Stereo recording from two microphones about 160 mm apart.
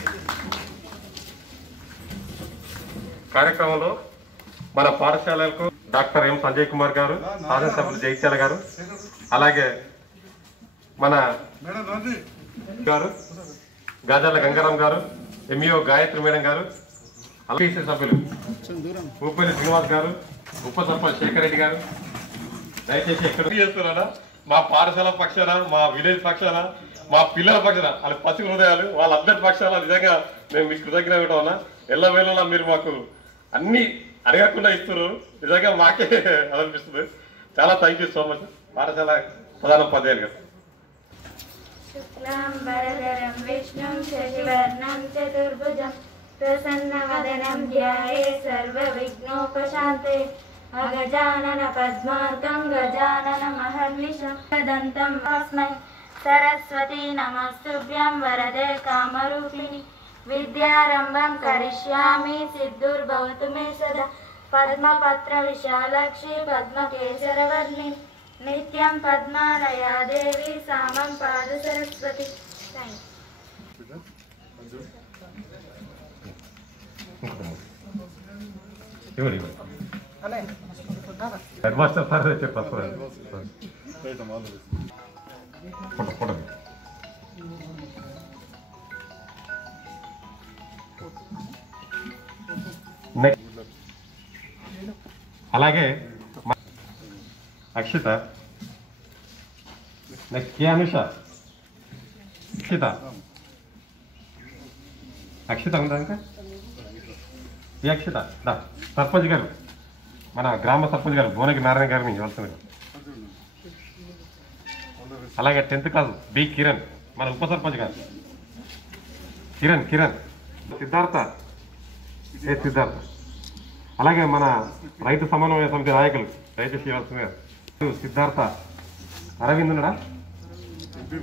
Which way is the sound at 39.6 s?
60° right (ahead or behind).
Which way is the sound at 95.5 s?
35° right (ahead or behind).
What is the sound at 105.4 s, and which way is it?
Speech, 25° right (ahead or behind).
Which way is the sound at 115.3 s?
30° right (ahead or behind).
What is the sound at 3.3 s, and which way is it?
A man's voice, 20° right (ahead or behind).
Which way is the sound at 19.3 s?
40° left (ahead or behind).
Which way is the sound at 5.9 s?
25° left (ahead or behind).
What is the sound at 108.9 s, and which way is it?
Speech, 35° right (ahead or behind).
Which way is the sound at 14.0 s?
30° left (ahead or behind).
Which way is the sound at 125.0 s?
45° right (ahead or behind).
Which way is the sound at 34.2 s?
45° right (ahead or behind).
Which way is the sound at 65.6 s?
35° left (ahead or behind).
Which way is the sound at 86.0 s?
35° right (ahead or behind).